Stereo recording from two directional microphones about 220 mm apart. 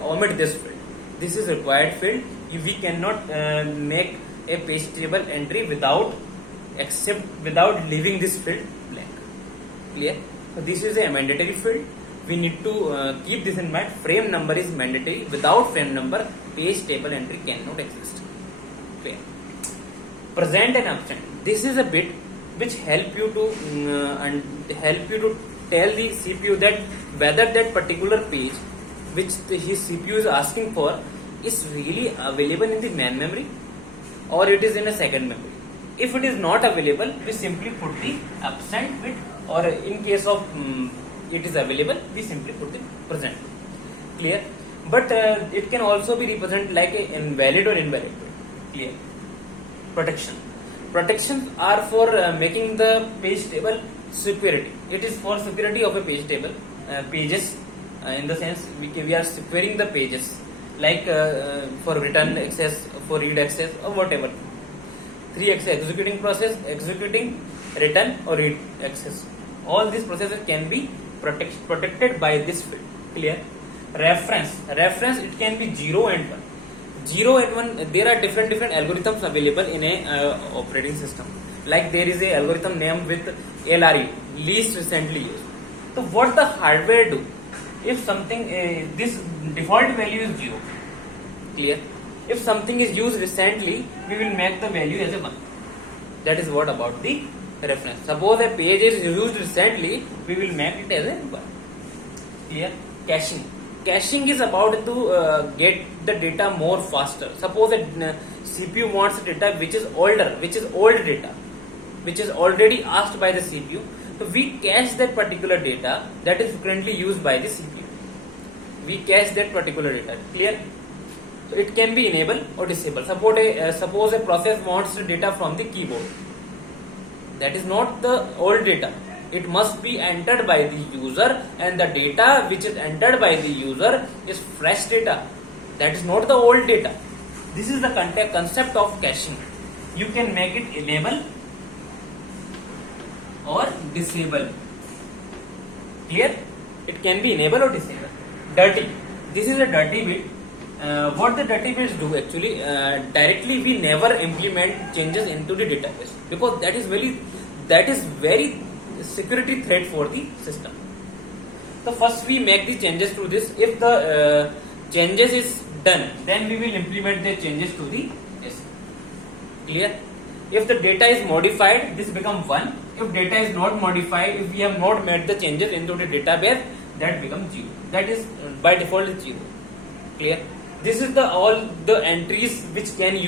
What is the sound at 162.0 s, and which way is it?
A man's voice, 20° left (ahead or behind).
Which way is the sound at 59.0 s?
15° left (ahead or behind).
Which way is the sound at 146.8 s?
20° left (ahead or behind).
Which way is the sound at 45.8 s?
15° left (ahead or behind).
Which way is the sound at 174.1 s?
15° left (ahead or behind).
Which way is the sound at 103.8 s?
20° left (ahead or behind).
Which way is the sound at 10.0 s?
20° left (ahead or behind).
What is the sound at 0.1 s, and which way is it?
A man's voice, 15° left (ahead or behind).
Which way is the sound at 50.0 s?
10° left (ahead or behind).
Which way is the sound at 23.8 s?
15° left (ahead or behind).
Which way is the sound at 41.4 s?
20° left (ahead or behind).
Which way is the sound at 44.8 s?
15° left (ahead or behind).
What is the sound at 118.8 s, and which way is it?
Speech, 15° left (ahead or behind).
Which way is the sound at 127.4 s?
20° left (ahead or behind).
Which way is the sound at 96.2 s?
15° left (ahead or behind).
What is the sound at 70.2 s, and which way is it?
Speech, 15° left (ahead or behind).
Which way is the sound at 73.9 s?
15° left (ahead or behind).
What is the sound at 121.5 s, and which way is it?
A woman's voice, 20° left (ahead or behind).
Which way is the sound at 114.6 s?
15° left (ahead or behind).